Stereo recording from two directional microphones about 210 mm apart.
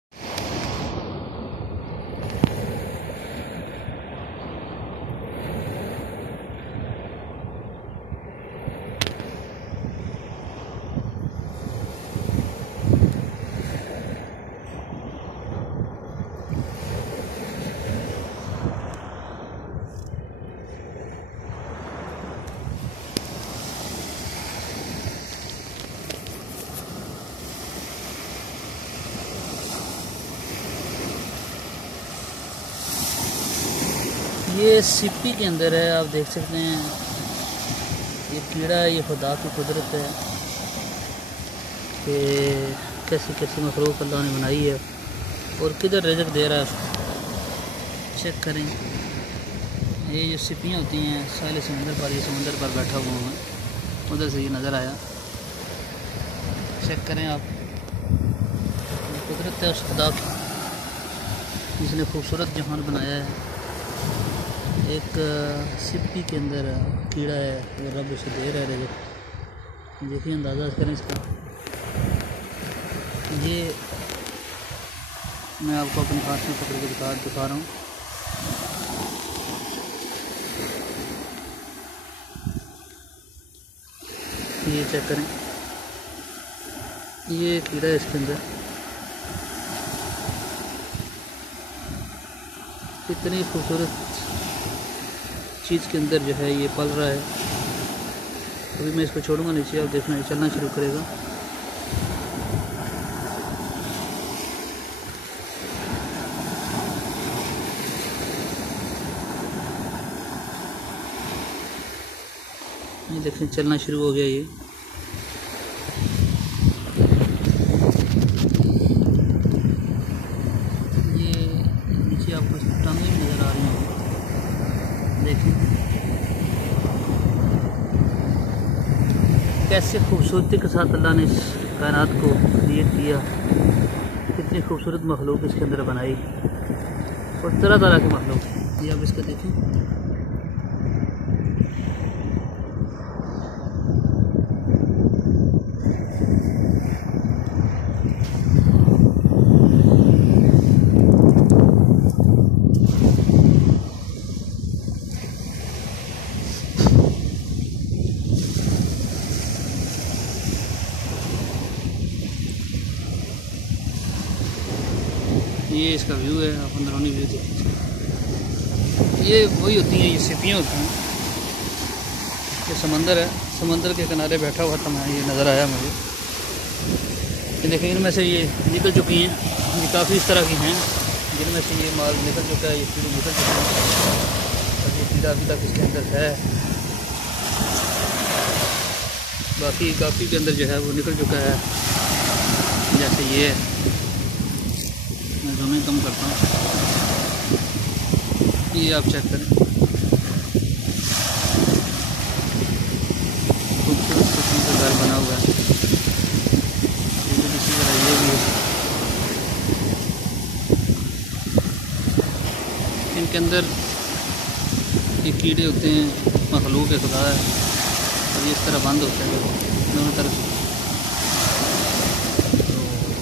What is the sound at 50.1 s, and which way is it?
Speech, 15° right (ahead or behind).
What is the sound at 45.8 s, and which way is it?
Speech, 10° right (ahead or behind).